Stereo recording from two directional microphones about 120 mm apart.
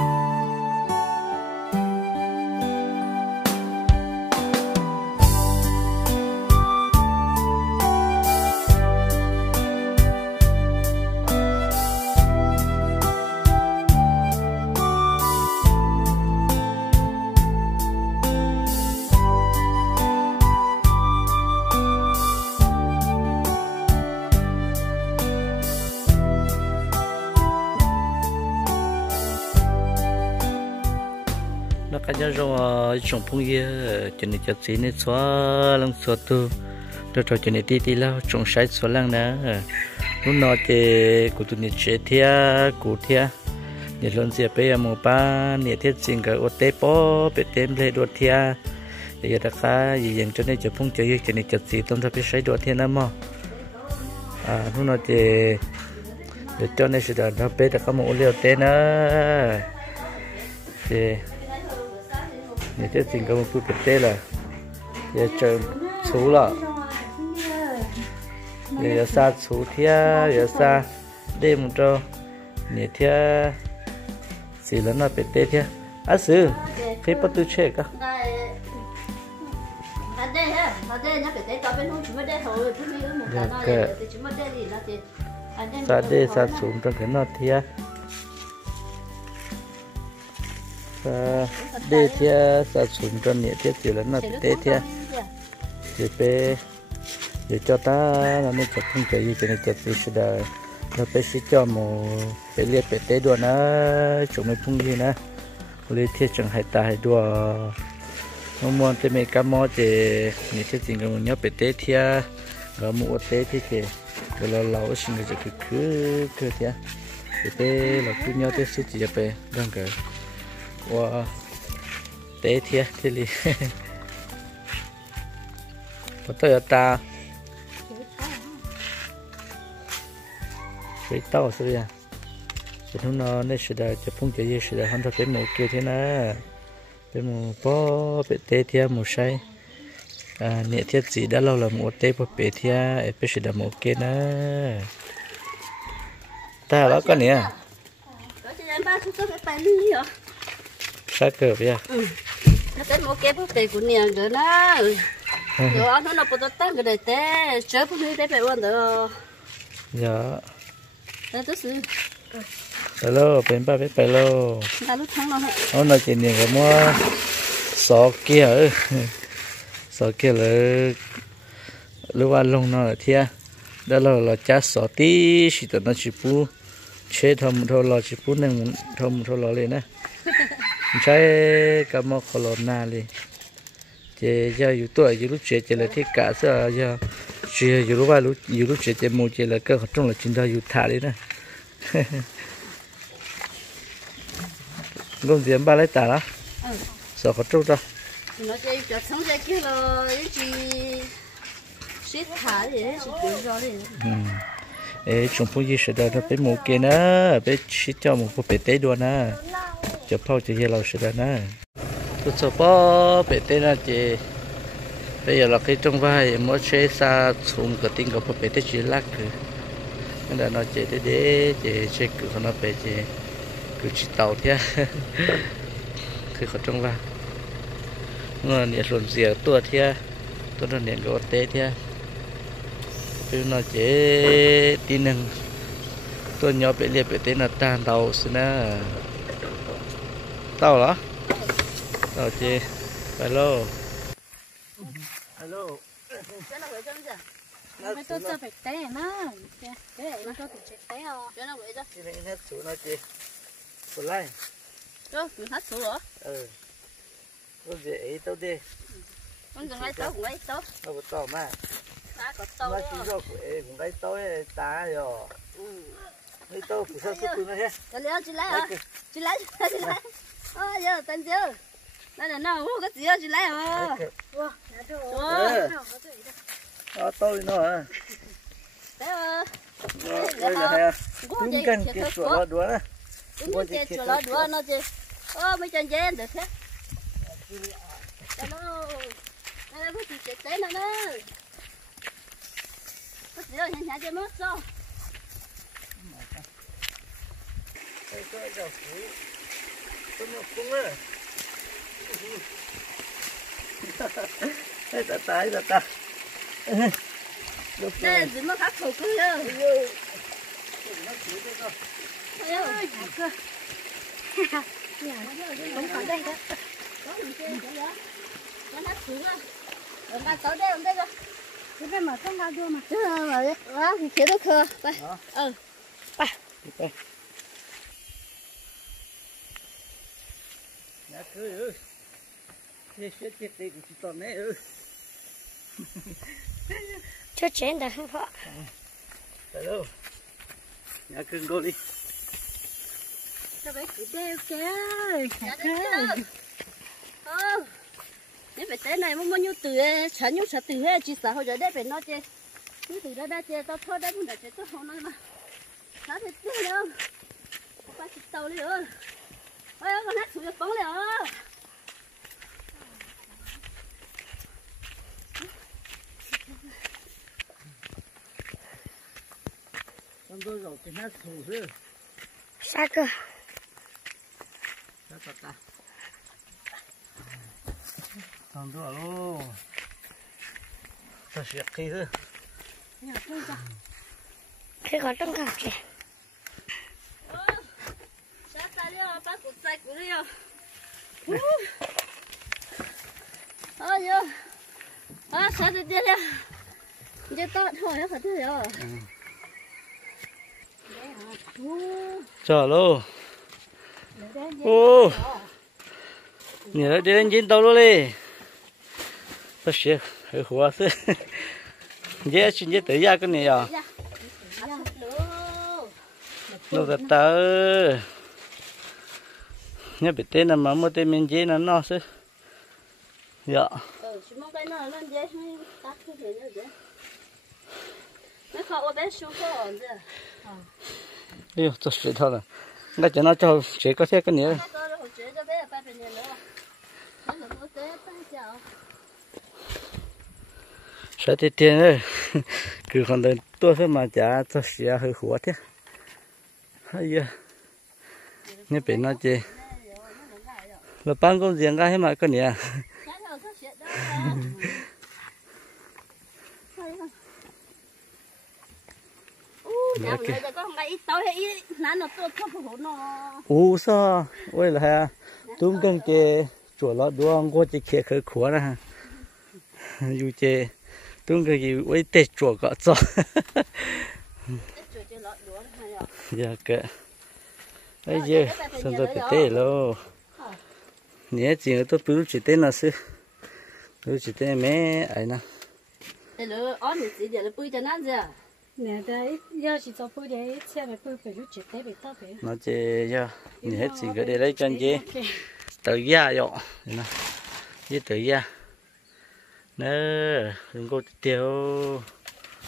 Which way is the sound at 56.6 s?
30° right (ahead or behind).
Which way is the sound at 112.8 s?
20° left (ahead or behind).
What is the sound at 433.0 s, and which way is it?
Speech, 55° right (ahead or behind).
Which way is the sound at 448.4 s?
5° left (ahead or behind).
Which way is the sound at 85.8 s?
10° right (ahead or behind).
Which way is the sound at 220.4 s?
25° right (ahead or behind).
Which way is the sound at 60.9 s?
15° right (ahead or behind).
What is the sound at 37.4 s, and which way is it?
Speech, 20° right (ahead or behind).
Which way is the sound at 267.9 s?
10° left (ahead or behind).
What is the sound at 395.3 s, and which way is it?
Speech, 45° left (ahead or behind).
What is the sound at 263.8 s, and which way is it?
Speech, 25° right (ahead or behind).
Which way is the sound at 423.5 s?
15° left (ahead or behind).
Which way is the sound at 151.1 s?
10° right (ahead or behind).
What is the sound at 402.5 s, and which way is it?
Speech, 5° left (ahead or behind).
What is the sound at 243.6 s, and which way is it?
Vehicle, 25° right (ahead or behind).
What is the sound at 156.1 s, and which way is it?
Speech, 55° left (ahead or behind).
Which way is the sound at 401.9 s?
15° right (ahead or behind).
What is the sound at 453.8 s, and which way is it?
Music, 10° right (ahead or behind).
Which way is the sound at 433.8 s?
35° right (ahead or behind).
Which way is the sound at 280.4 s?
20° left (ahead or behind).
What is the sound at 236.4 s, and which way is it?
Speech, 25° right (ahead or behind).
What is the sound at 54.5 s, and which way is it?
Speech, 20° right (ahead or behind).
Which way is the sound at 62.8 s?
15° right (ahead or behind).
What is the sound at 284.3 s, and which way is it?
Speech, 30° left (ahead or behind).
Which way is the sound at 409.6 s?
15° right (ahead or behind).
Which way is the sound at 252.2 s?
20° right (ahead or behind).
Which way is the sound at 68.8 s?
10° right (ahead or behind).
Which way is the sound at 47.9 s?
20° right (ahead or behind).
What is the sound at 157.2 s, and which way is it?
Speech, 10° left (ahead or behind).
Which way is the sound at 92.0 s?
35° right (ahead or behind).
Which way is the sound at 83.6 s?
15° right (ahead or behind).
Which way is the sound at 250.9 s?
5° right (ahead or behind).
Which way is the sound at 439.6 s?
25° right (ahead or behind).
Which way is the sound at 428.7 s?
35° right (ahead or behind).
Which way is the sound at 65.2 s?
15° right (ahead or behind).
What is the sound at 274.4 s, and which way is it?
Speech, 30° right (ahead or behind).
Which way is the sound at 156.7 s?
25° left (ahead or behind).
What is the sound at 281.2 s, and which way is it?
Speech, 30° left (ahead or behind).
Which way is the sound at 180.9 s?
10° right (ahead or behind).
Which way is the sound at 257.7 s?
10° right (ahead or behind).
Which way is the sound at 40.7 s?
25° right (ahead or behind).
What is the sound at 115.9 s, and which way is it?
Speech, 25° left (ahead or behind).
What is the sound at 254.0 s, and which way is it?
Speech, 20° right (ahead or behind).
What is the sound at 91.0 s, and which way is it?
Speech, 20° right (ahead or behind).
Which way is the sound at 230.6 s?
25° right (ahead or behind).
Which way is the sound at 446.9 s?
15° left (ahead or behind).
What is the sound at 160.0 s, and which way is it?
Speech, 10° right (ahead or behind).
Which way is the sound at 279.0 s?
30° left (ahead or behind).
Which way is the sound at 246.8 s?
15° left (ahead or behind).